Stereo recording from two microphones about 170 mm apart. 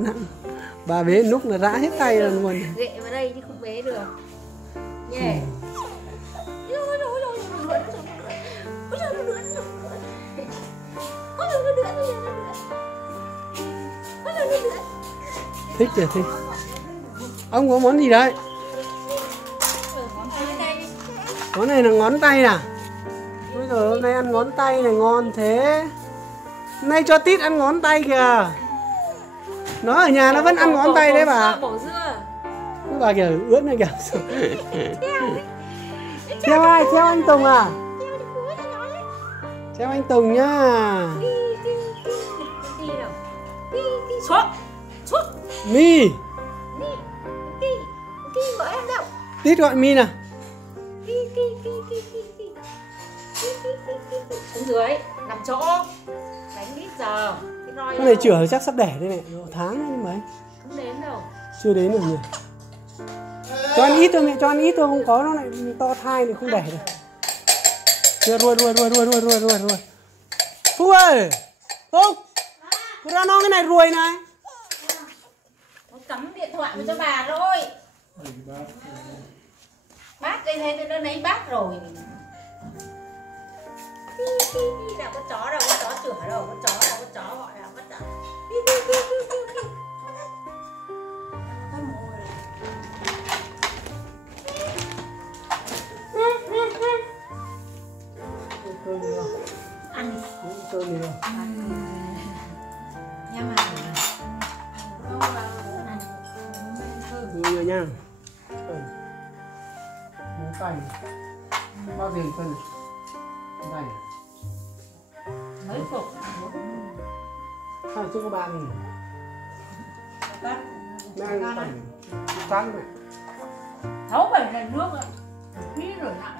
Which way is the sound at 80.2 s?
Centre (ahead or behind).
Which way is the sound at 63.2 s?
Centre (ahead or behind).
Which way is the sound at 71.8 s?
15° right (ahead or behind).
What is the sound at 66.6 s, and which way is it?
Speech, centre (ahead or behind).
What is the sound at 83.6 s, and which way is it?
Music, centre (ahead or behind).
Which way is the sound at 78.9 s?
Centre (ahead or behind).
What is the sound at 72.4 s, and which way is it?
Cough, centre (ahead or behind).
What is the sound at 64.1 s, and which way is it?
A woman's voice, 15° left (ahead or behind).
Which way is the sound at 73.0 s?
15° right (ahead or behind).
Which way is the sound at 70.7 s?
15° right (ahead or behind).